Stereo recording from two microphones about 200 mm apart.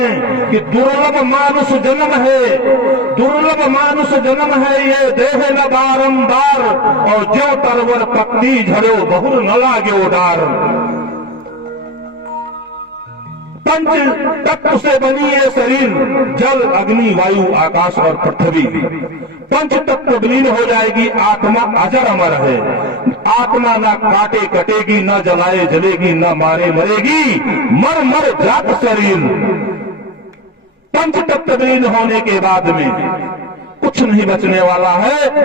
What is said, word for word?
कि दुर्लभ मानुष जन्म है, दुर्लभ मानुष जन्म है ये देह न बारंबार, और जो तरवर पत्ती झड़ो बहुर न लागे डार। पंच तत्व से बनी है शरीर, जल अग्नि वायु आकाश और पृथ्वी। पंच तत्व विलीन हो जाएगी, आत्मा अजर अमर है। आत्मा ना काटे कटेगी, न जलाए जलेगी, न मारे मरेगी, मर मर जात शरीर। पंच तत्व विलीन होने के बाद में कुछ नहीं बचने वाला है।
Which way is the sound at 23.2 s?
55° right (ahead or behind).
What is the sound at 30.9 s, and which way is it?
A man's voice, 55° right (ahead or behind).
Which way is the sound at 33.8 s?
55° right (ahead or behind).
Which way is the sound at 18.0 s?
50° right (ahead or behind).